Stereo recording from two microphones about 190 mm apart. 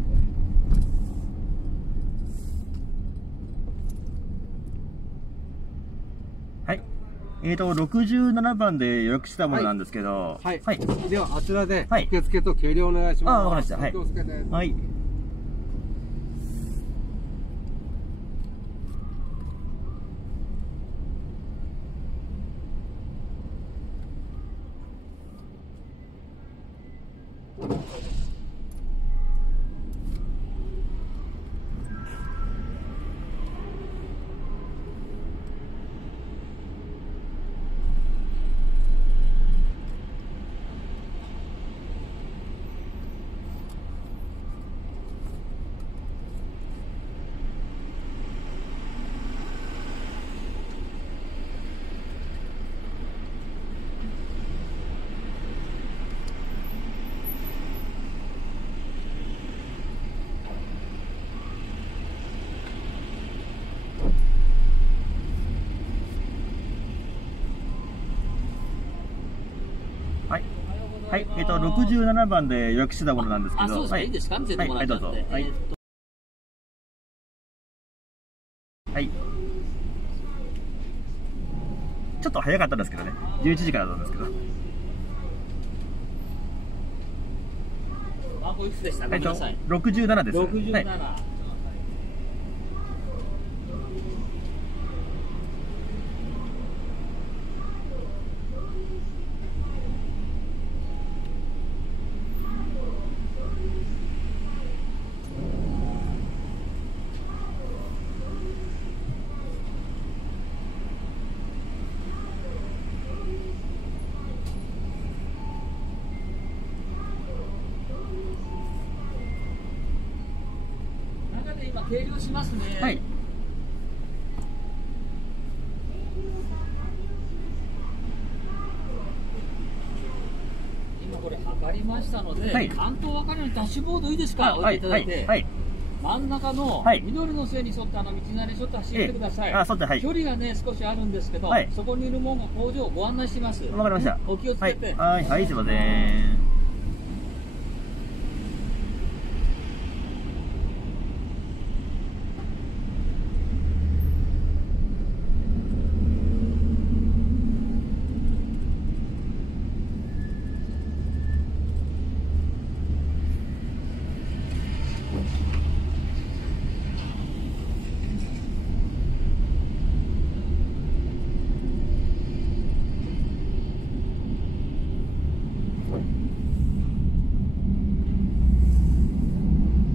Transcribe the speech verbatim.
はい。えーと、ろくじゅうななばんで予約したものなんですけど。はい。はい。では、あちらで受付と計量お願いします。あ、わかりました。はい。はい。はい、えっと、ろくじゅうななばんで予約してたものなんですけど。あ、そうですか、いいですか、見せてもらっちゃって。はい、どうぞ。はい。はい。ちょっと早かったんですけどね。じゅういちじからだったんですけど。あ、こいつでした。ごめんなさい。ろくじゅうななです。ろくじゅうなな。はい。計量しますね。はい。今これ測りましたので、はい、関東分かるようにダッシュボードいいですか、置いていただいて、はいはい、真ん中の緑の線に沿ってあの道なりに沿って走ってください。あ、そうです。はい。距離がね少しあるんですけど、はい、そこにいるもんが工場をご案内します。わかりました。お気をつけて。はい、はい、すいません。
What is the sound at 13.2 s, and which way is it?
Speech, 5° right (ahead or behind).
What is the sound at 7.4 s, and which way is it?
Speech, 10° right (ahead or behind).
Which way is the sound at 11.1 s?
40° right (ahead or behind).